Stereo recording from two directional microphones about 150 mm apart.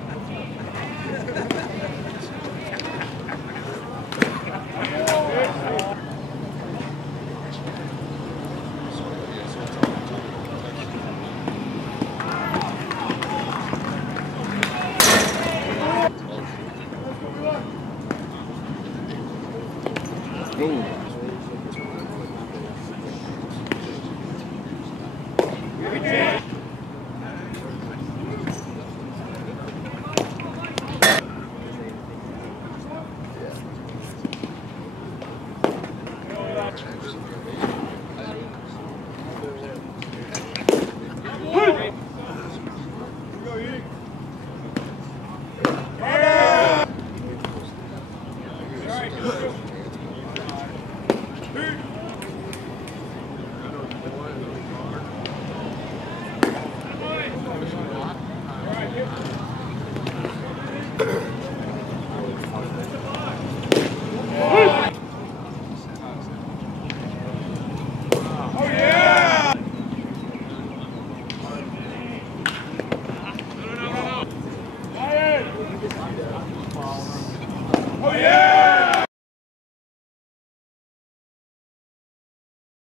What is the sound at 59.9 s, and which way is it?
Vehicle, centre (ahead or behind).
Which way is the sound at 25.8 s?
15° left (ahead or behind).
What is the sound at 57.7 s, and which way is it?
Vehicle, centre (ahead or behind).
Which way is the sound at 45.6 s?
Centre (ahead or behind).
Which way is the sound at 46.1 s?
15° left (ahead or behind).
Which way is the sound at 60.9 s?
5° right (ahead or behind).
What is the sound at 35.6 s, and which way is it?
Fireworks, centre (ahead or behind).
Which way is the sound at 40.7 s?
Centre (ahead or behind).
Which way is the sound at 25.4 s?
Centre (ahead or behind).